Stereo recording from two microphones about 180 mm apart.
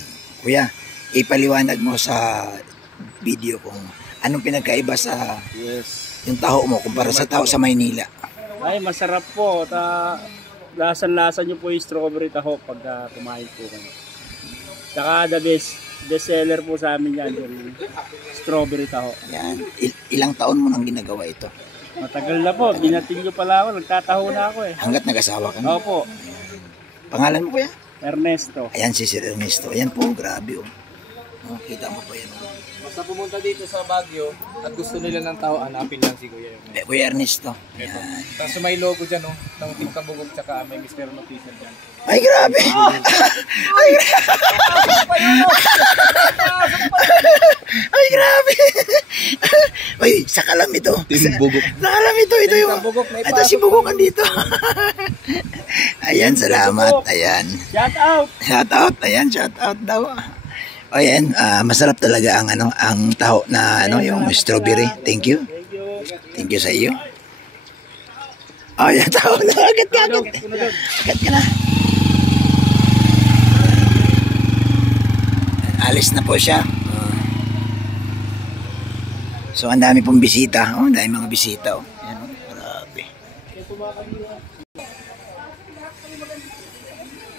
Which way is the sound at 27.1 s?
10° left (ahead or behind).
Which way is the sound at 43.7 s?
Centre (ahead or behind).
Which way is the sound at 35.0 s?
35° right (ahead or behind).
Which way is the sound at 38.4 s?
60° right (ahead or behind).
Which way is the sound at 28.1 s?
10° right (ahead or behind).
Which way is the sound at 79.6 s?
25° right (ahead or behind).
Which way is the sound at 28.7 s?
Centre (ahead or behind).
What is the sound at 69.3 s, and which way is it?
Speech, 35° right (ahead or behind).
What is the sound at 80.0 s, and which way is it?
Speech, 10° right (ahead or behind).